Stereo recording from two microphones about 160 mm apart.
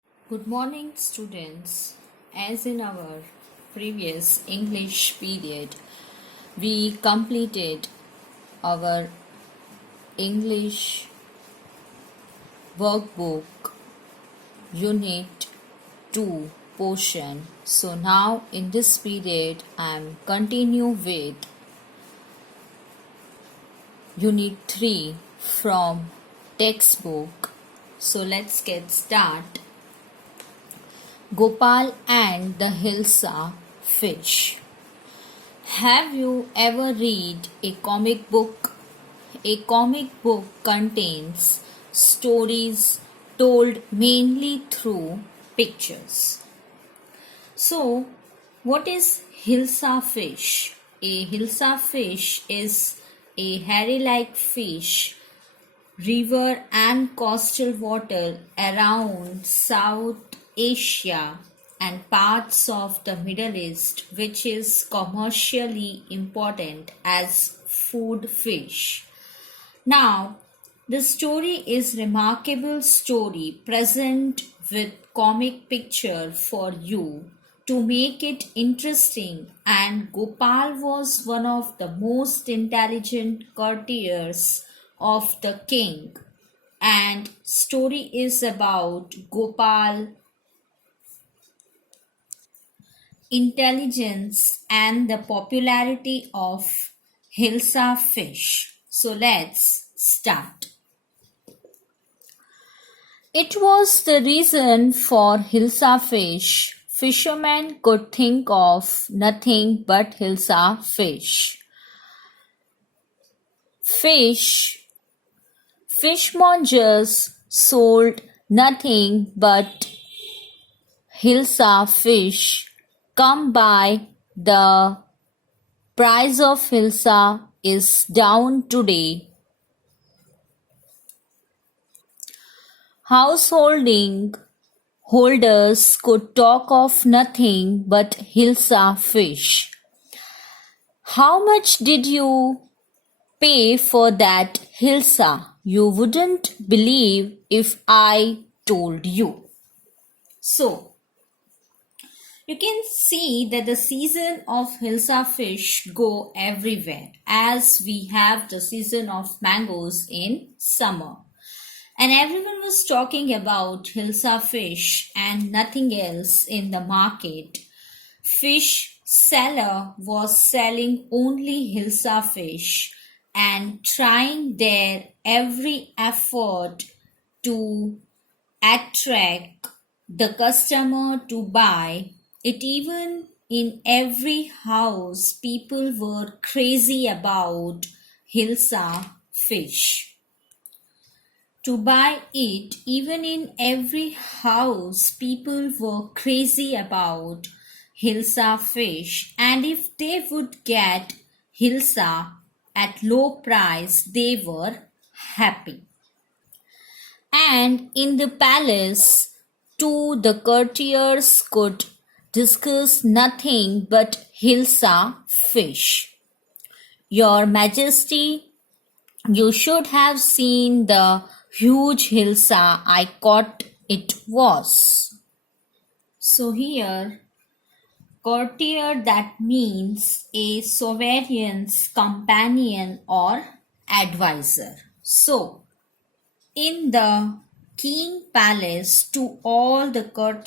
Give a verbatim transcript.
Good morning, students. As in our previous English period, we completed our English workbook unit two portion. So now in this period, I am continue with unit three from textbook. So let's get start. Gopal and the Hilsa Fish. Have you ever read a comic book? A comic book contains stories told mainly through pictures. So, what is Hilsa fish? A Hilsa fish is a hairy-like fish. River and coastal water around South Asia and parts of the Middle East, which is commercially important as food fish. Now, the story is remarkable story present with comic picture for you to make it interesting, and Gopal was one of the most intelligent courtiers of the king, and story is about Gopal intelligence and the popularity of Hilsa fish. So let's start. It was the reason for Hilsa fish. Fishermen could think of nothing but Hilsa fish. Fish Fishmongers sold nothing but Hilsa fish. Come by, the price of Hilsa is down today. Householding holders could talk of nothing but Hilsa fish. How much did you pay for that Hilsa? You wouldn't believe if I told you. So, you can see that the season of Hilsa fish go everywhere, as we have the season of mangoes in summer. And everyone was talking about Hilsa fish and nothing else in the market. Fish seller was selling only Hilsa fish and trying their every effort to attract the customer to buy it. Even in every house, people were crazy about Hilsa fish. To buy it, even in every house, people were crazy about Hilsa fish. And if they would get Hilsa at low price, they were happy. And in the palace, too, the courtiers could discuss nothing but Hilsa fish. Your Majesty, you should have seen the huge Hilsa I caught it was. So here, courtier, that means a sovereign's companion or advisor. So, in the king palace, to all the courtiers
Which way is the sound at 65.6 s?
50° left (ahead or behind).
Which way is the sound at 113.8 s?
25° left (ahead or behind).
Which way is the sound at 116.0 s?
25° left (ahead or behind).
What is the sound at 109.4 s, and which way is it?
Speech, 25° left (ahead or behind).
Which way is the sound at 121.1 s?
30° left (ahead or behind).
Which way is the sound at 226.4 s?
40° left (ahead or behind).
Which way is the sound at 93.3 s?
50° left (ahead or behind).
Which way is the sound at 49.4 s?
40° left (ahead or behind).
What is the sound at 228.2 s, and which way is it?
A woman's voice, 45° left (ahead or behind).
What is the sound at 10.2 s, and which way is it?
Speech, 30° left (ahead or behind).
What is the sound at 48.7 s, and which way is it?
Speech, 45° left (ahead or behind).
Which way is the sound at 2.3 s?
40° left (ahead or behind).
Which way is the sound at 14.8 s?
30° left (ahead or behind).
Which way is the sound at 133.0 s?
30° left (ahead or behind).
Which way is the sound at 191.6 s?
45° left (ahead or behind).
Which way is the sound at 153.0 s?
55° left (ahead or behind).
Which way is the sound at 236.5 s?
50° left (ahead or behind).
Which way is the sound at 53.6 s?
45° left (ahead or behind).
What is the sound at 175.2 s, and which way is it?
A woman's voice, 45° left (ahead or behind).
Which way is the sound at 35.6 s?
35° left (ahead or behind).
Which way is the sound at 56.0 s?
50° left (ahead or behind).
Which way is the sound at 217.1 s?
35° left (ahead or behind).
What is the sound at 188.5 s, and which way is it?
A woman's voice, 40° left (ahead or behind).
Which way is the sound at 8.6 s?
30° left (ahead or behind).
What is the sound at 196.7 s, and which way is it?
A woman's voice, 45° left (ahead or behind).